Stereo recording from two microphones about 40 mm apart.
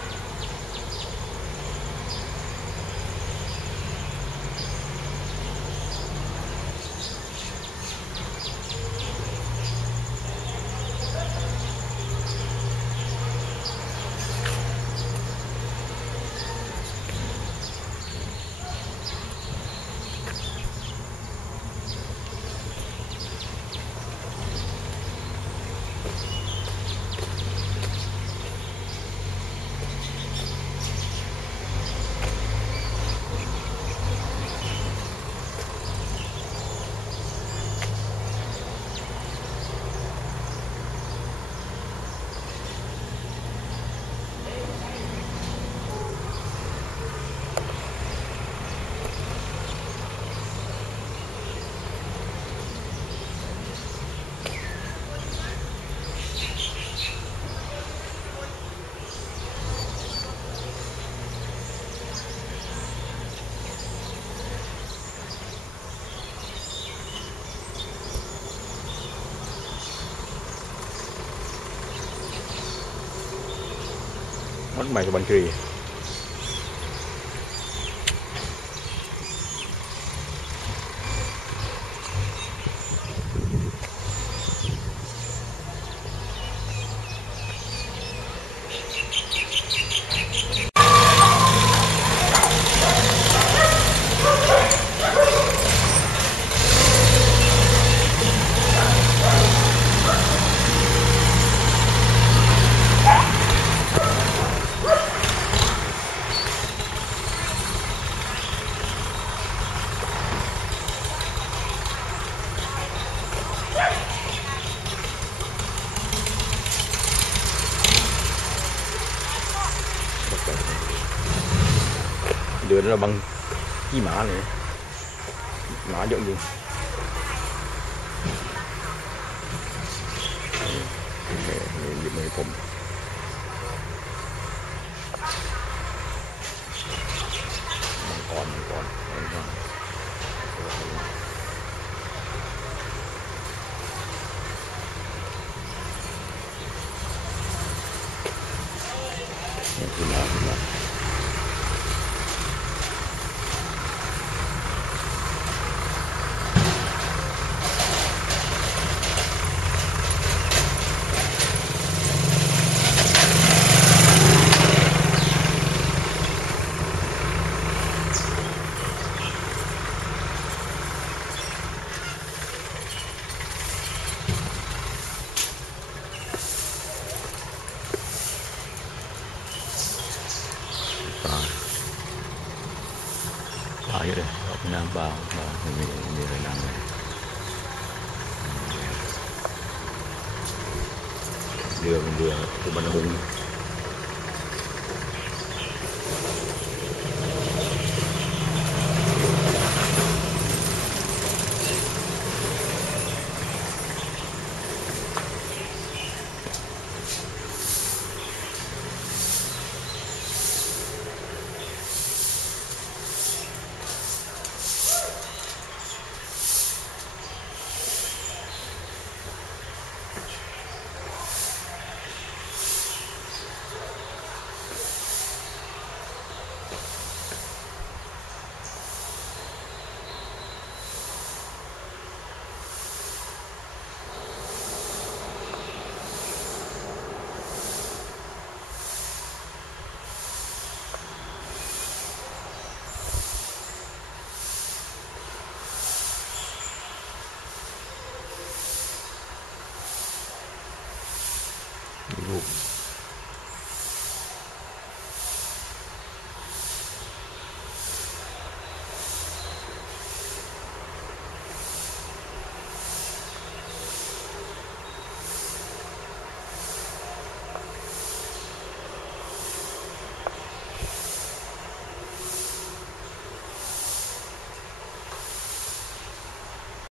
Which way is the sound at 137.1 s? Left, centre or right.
Centre.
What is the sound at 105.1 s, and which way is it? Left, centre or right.
Dog, right.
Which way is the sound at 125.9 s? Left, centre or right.
Centre.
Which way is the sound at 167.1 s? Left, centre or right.
Right.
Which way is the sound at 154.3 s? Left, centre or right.
Right.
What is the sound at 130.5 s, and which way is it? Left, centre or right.
Vehicle, centre.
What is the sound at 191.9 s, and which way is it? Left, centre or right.
Speech, centre.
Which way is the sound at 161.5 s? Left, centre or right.
Centre.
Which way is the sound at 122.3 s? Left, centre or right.
Centre.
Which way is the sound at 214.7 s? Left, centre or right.
Centre.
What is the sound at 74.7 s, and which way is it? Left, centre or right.
Speech, centre.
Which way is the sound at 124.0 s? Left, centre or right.
Centre.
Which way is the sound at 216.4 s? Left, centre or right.
Centre.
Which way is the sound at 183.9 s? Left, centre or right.
Centre.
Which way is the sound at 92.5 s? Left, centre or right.
Centre.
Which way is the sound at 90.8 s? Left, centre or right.
Centre.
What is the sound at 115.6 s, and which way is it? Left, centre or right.
Engine, centre.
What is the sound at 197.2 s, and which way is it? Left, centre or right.
Vehicle, centre.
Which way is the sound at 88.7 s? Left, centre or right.
Centre.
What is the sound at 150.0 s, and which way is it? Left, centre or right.
Vehicle, centre.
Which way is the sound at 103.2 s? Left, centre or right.
Right.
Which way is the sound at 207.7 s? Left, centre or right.
Centre.